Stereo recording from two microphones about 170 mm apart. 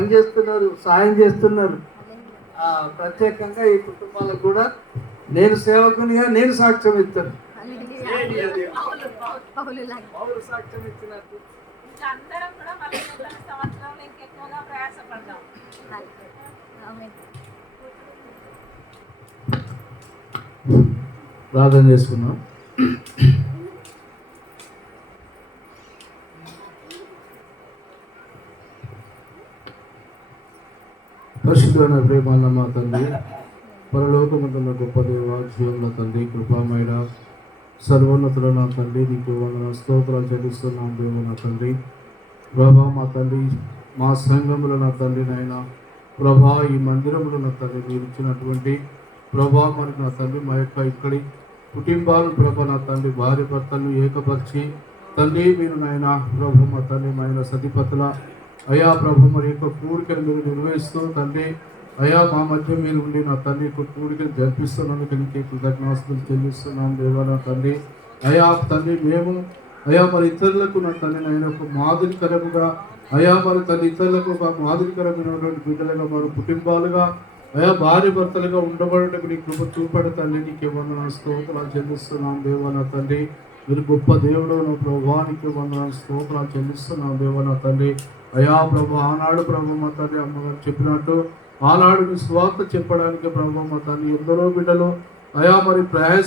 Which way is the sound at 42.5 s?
40° left (ahead or behind).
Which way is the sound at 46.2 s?
40° left (ahead or behind).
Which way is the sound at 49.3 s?
40° left (ahead or behind).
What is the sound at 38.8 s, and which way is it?
Speech, 40° left (ahead or behind).